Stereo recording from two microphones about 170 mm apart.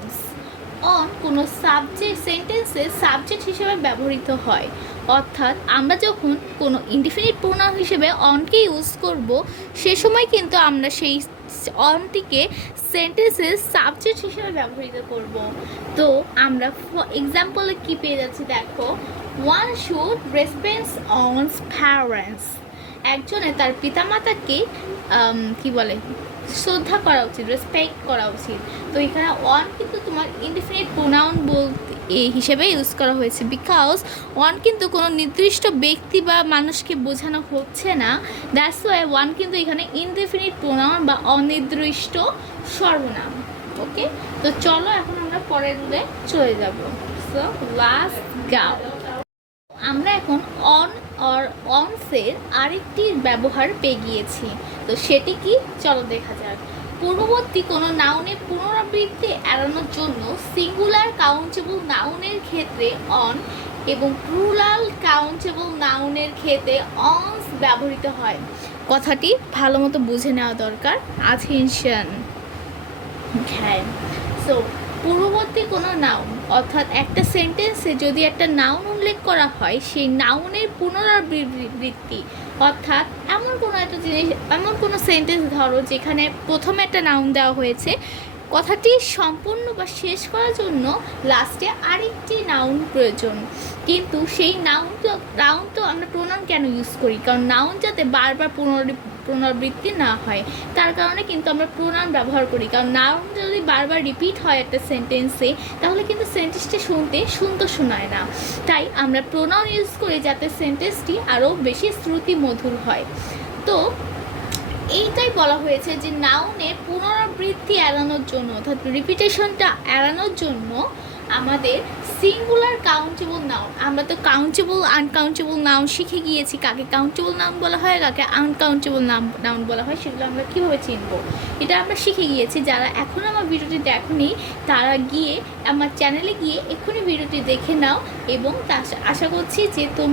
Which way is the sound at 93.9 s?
90° right.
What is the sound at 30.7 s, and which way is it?
A woman's voice, 90° right.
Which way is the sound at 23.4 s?
90° right.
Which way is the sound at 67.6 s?
80° right.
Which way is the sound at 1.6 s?
90° right.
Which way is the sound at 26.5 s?
90° right.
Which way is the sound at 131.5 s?
90° right.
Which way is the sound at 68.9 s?
60° right (ahead or behind).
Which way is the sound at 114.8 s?
75° right (ahead or behind).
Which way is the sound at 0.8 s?
90° right.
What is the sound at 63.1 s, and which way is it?
Speech, 80° right.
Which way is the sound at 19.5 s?
80° right.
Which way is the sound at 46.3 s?
90° right.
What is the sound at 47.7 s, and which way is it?
A woman's voice, 90° right.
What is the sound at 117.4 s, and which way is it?
A woman's voice, 75° right (ahead or behind).